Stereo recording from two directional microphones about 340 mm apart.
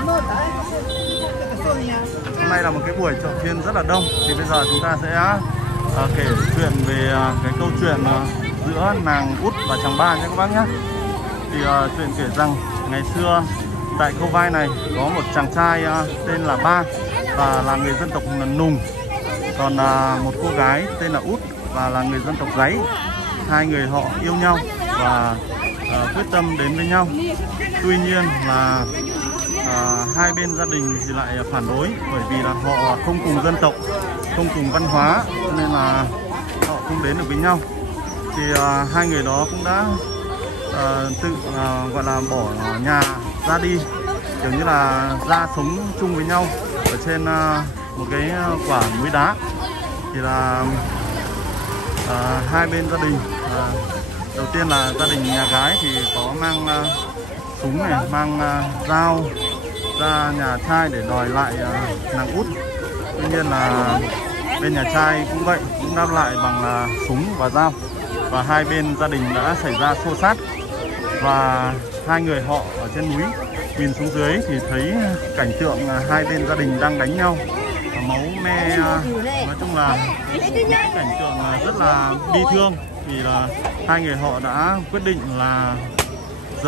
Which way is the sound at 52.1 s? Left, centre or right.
Centre.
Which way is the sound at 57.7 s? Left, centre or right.
Centre.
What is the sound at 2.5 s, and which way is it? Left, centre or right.
Speech, centre.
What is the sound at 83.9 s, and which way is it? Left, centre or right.
Speech, centre.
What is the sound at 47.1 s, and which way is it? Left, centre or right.
Music, centre.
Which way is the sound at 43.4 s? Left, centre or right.
Centre.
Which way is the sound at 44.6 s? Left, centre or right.
Centre.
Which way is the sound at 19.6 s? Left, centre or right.
Centre.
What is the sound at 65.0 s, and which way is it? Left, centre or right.
Speech, centre.